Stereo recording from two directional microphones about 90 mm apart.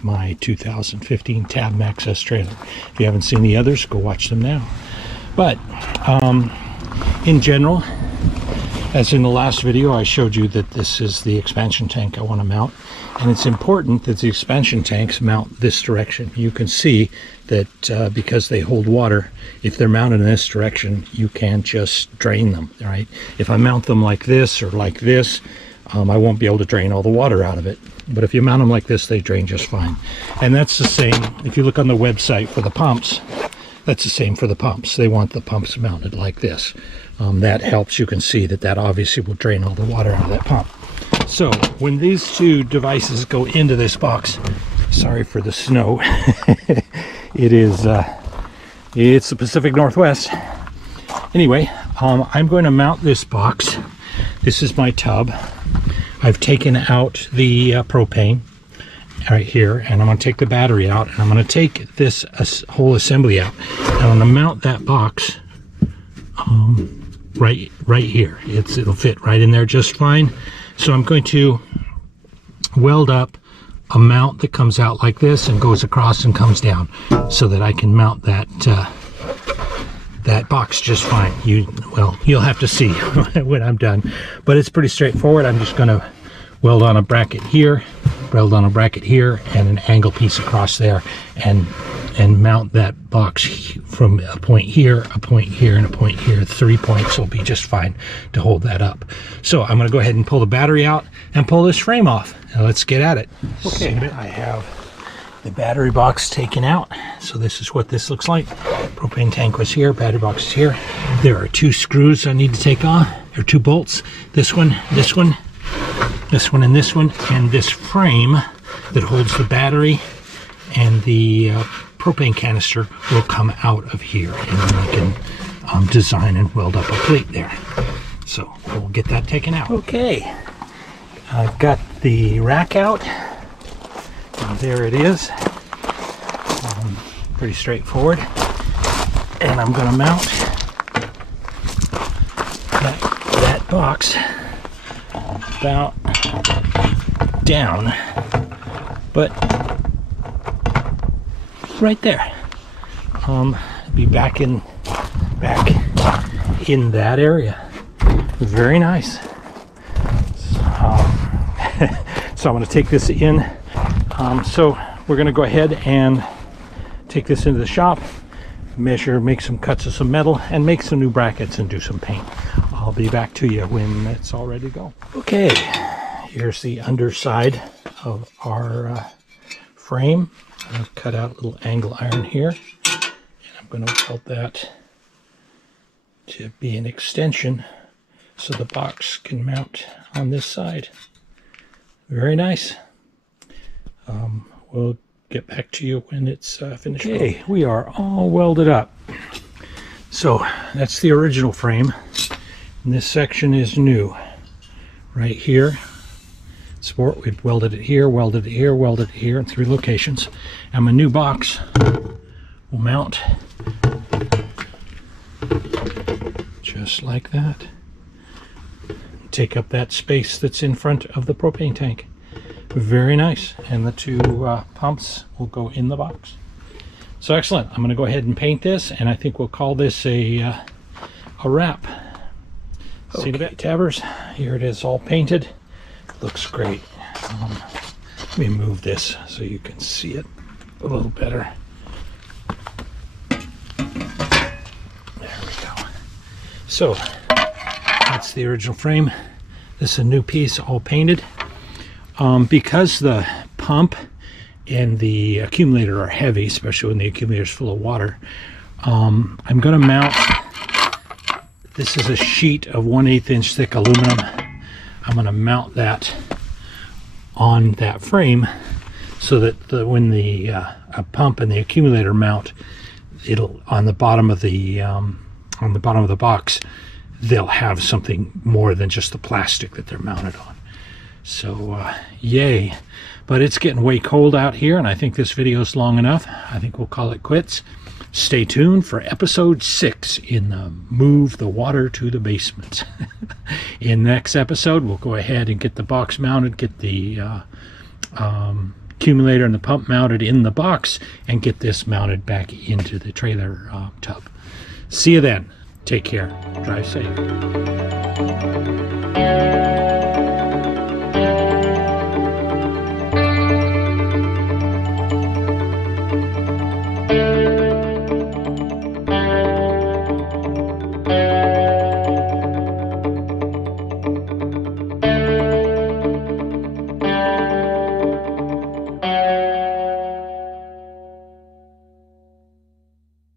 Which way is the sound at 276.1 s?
15° left (ahead or behind).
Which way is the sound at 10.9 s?
65° right (ahead or behind).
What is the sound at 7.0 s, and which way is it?
Boat, 20° left (ahead or behind).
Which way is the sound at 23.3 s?
20° left (ahead or behind).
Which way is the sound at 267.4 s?
60° right (ahead or behind).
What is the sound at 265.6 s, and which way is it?
Speech, 60° right (ahead or behind).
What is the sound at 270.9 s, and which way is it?
Speech, 55° right (ahead or behind).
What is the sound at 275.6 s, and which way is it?
Speech, centre (ahead or behind).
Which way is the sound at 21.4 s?
55° right (ahead or behind).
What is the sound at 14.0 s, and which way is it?
Speech, 65° right (ahead or behind).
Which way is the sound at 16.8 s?
55° right (ahead or behind).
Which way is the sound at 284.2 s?
50° right (ahead or behind).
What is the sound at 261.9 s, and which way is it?
Speech, centre (ahead or behind).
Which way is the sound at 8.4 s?
5° left (ahead or behind).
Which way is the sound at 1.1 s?
25° left (ahead or behind).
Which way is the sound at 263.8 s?
5° left (ahead or behind).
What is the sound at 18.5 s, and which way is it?
Speech, 25° left (ahead or behind).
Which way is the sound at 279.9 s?
Centre (ahead or behind).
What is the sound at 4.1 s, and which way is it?
Speech, 25° left (ahead or behind).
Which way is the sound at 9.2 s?
10° left (ahead or behind).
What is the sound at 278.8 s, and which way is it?
Speech, 55° right (ahead or behind).